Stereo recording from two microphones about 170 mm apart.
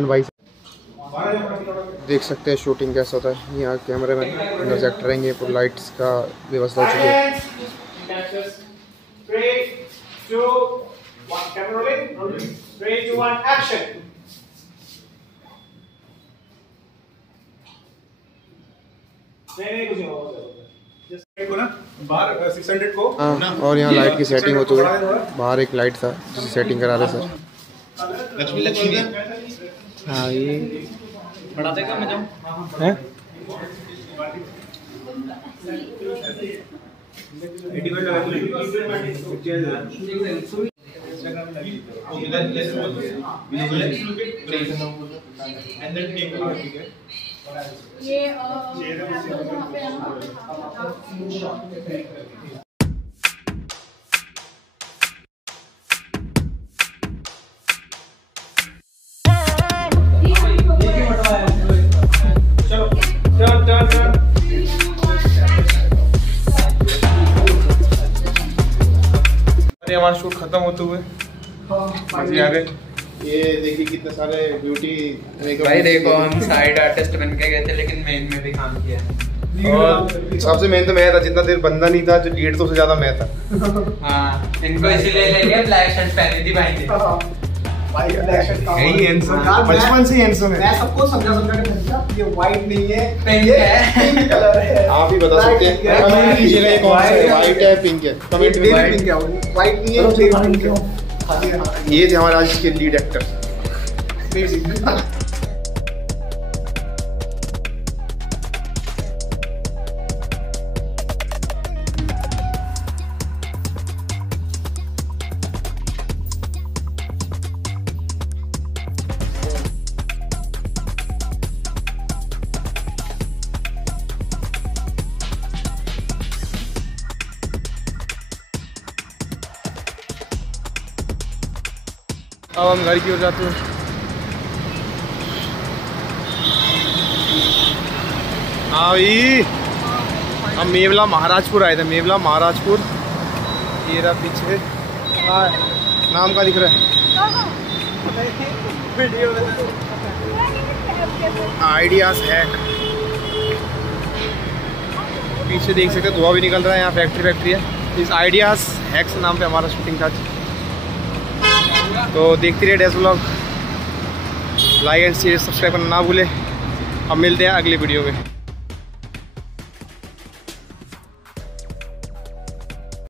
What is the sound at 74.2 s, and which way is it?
Speech, 40° right (ahead or behind).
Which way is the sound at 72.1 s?
Centre (ahead or behind).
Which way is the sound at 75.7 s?
90° left.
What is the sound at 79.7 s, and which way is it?
A man's voice, centre (ahead or behind).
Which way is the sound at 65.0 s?
Centre (ahead or behind).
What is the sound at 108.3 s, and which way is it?
Music, centre (ahead or behind).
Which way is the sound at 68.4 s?
Centre (ahead or behind).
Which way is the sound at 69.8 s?
5° right (ahead or behind).